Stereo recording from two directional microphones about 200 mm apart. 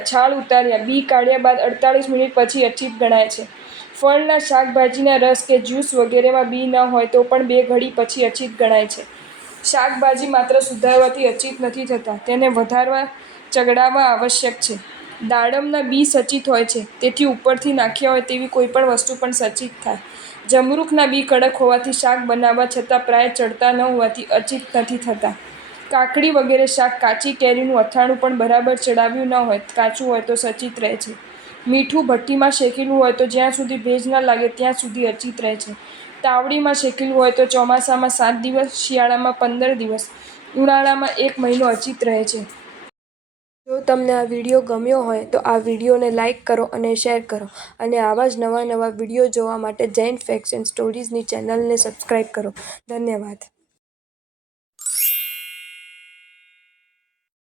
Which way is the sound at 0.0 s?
20° right (ahead or behind).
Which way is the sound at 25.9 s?
25° right (ahead or behind).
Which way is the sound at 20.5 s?
25° right (ahead or behind).